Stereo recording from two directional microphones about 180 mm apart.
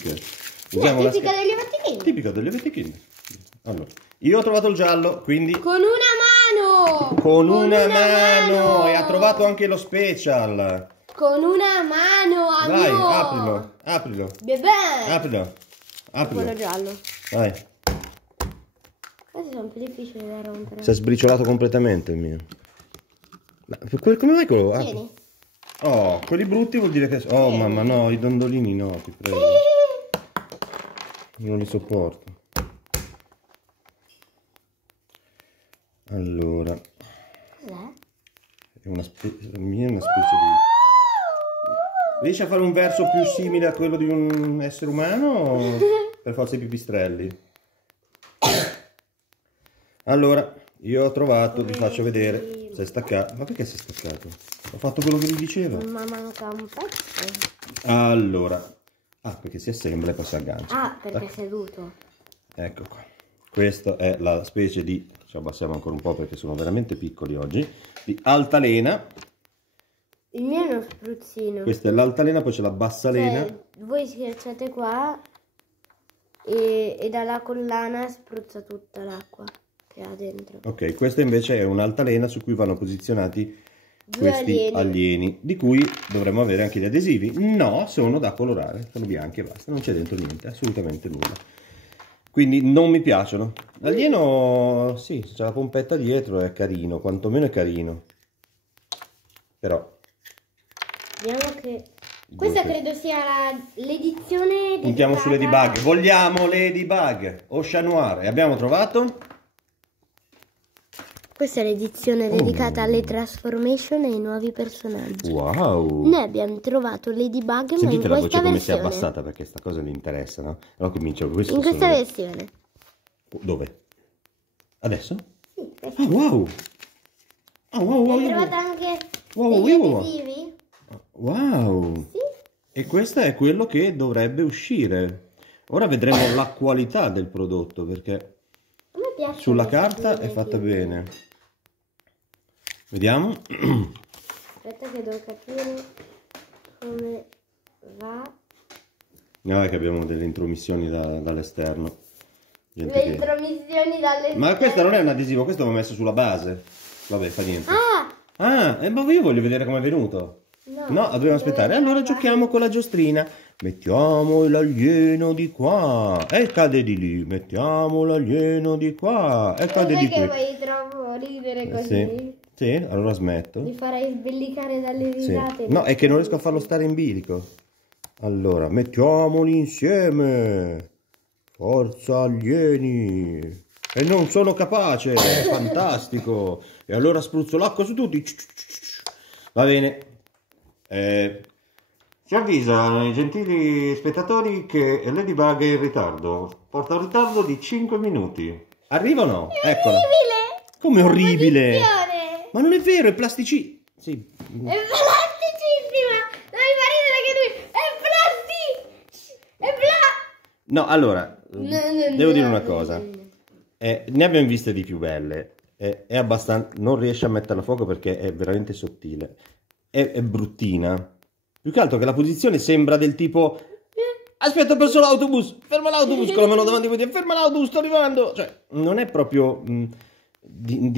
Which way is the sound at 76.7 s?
20° right (ahead or behind).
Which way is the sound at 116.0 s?
25° right (ahead or behind).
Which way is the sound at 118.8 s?
30° left (ahead or behind).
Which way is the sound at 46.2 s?
45° left (ahead or behind).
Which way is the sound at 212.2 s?
35° left (ahead or behind).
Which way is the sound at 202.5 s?
45° left (ahead or behind).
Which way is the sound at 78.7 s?
Centre (ahead or behind).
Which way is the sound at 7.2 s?
30° left (ahead or behind).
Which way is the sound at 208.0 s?
35° right (ahead or behind).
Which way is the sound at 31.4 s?
55° left (ahead or behind).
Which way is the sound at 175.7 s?
50° left (ahead or behind).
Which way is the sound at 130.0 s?
25° right (ahead or behind).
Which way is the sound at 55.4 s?
45° left (ahead or behind).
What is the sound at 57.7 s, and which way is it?
Speech, 45° left (ahead or behind).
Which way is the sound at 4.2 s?
45° left (ahead or behind).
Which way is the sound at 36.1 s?
55° left (ahead or behind).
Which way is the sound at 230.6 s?
40° left (ahead or behind).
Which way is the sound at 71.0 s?
Centre (ahead or behind).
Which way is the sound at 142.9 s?
40° left (ahead or behind).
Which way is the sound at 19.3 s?
30° right (ahead or behind).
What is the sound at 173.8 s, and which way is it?
A woman's voice, 30° right (ahead or behind).